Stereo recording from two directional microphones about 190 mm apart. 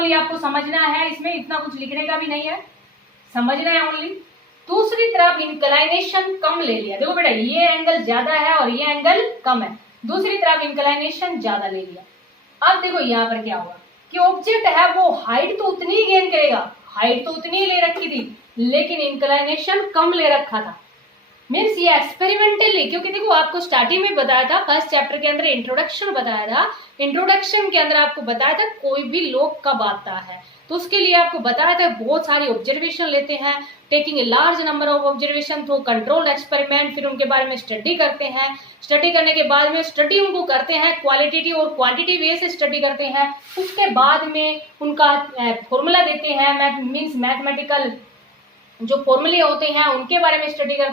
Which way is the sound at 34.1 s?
25° right (ahead or behind).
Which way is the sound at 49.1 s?
20° right (ahead or behind).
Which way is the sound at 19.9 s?
25° right (ahead or behind).